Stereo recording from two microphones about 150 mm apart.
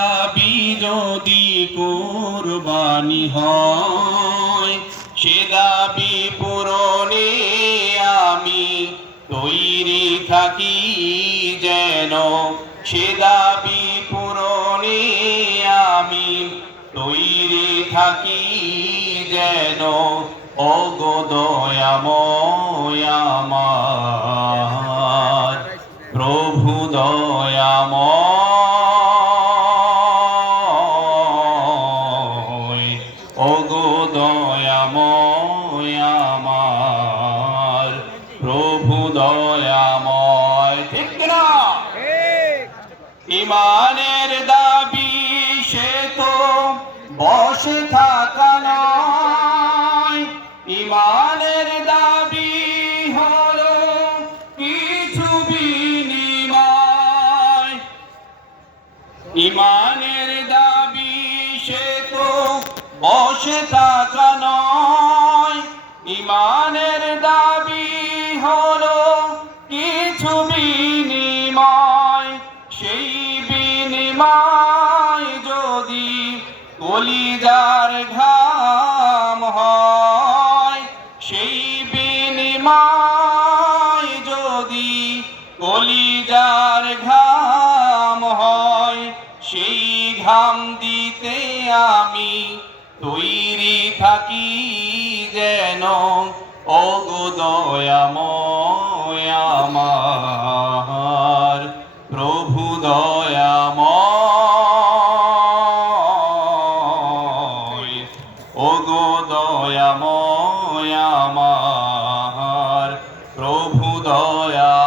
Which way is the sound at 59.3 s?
50° left (ahead or behind).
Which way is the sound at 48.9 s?
25° left (ahead or behind).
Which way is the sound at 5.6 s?
Centre (ahead or behind).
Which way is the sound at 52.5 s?
75° left (ahead or behind).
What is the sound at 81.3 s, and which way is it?
Mantra, 5° left (ahead or behind).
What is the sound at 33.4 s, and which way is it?
Mantra, 30° right (ahead or behind).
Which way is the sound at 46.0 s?
15° left (ahead or behind).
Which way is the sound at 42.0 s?
65° right (ahead or behind).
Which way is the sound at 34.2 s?
55° right (ahead or behind).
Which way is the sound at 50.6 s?
25° left (ahead or behind).